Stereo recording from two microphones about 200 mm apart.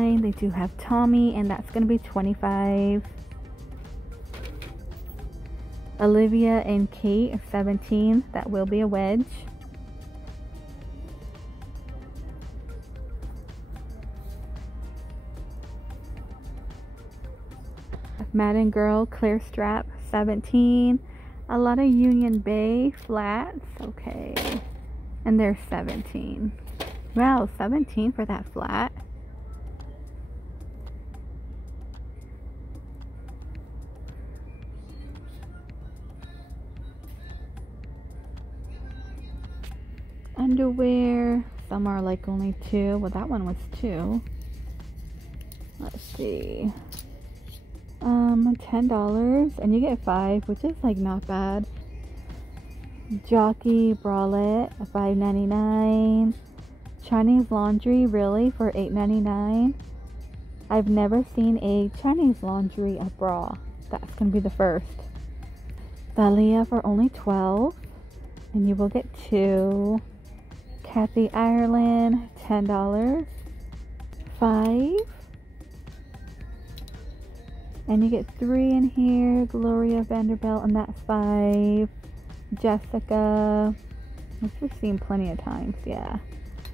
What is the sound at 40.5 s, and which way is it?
A woman's voice, 5° right (ahead or behind).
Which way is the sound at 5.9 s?
Centre (ahead or behind).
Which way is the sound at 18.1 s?
10° right (ahead or behind).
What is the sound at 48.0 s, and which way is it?
Speech, 15° right (ahead or behind).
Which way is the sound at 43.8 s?
15° right (ahead or behind).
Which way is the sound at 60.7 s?
Centre (ahead or behind).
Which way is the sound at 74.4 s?
Centre (ahead or behind).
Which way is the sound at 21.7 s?
10° right (ahead or behind).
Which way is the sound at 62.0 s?
25° left (ahead or behind).